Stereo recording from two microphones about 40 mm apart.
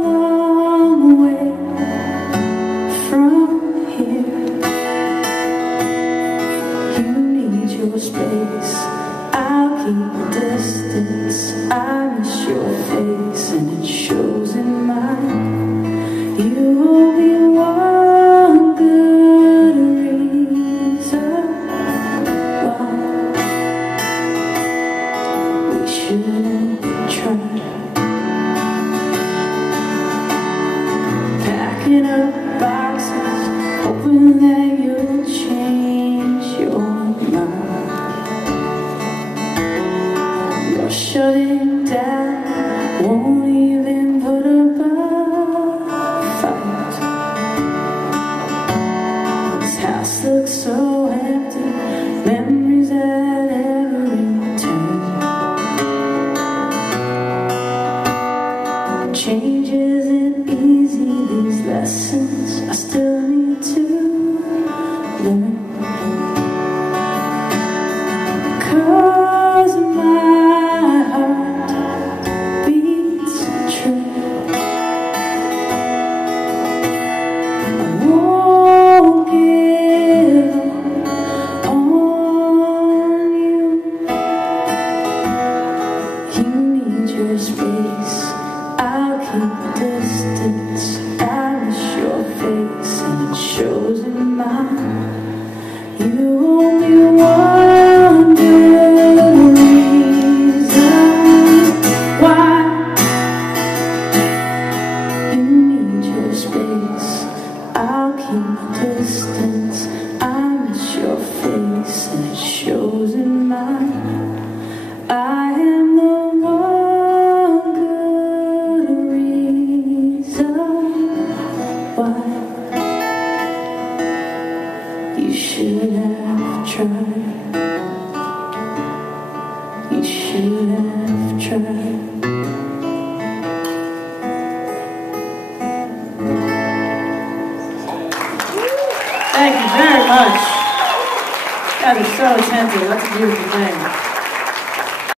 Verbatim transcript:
long way from here. You need your space, I'll keep a distance. I miss your face and it shows in mine. You owe me one good reason why we shouldn't try. Packing up boxes, hoping that you'll change your mind. Shut it down, won't even put up a fight. This house looks so empty, memories at every turn. Change isn't easy, these lessons I still need to learn. Cause my heart beats true. I won't give up on you. You need your space, I'll keep distance. I miss your face and it shows in mine. You only want good reason why you need your space. I'll keep distance. I miss your face and it shows in mine. I am the one good reason why you should have tried. You should have tried. Thank you very much. That is so attentive. That's a beautiful thing.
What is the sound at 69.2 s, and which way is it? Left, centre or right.
Female singing, right.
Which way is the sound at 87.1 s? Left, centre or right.
Centre.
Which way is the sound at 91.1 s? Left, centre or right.
Right.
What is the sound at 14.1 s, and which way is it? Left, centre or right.
Music, right.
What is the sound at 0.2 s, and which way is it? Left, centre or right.
Music, right.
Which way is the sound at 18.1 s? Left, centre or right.
Right.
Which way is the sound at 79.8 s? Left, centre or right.
Right.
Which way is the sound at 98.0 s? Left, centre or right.
Right.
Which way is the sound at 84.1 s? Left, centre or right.
Right.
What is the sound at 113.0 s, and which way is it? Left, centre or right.
Music, right.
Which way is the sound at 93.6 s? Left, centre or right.
Right.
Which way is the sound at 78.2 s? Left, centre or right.
Centre.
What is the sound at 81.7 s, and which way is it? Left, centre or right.
Music, right.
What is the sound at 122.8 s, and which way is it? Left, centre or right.
Music, right.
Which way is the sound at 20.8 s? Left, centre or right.
Right.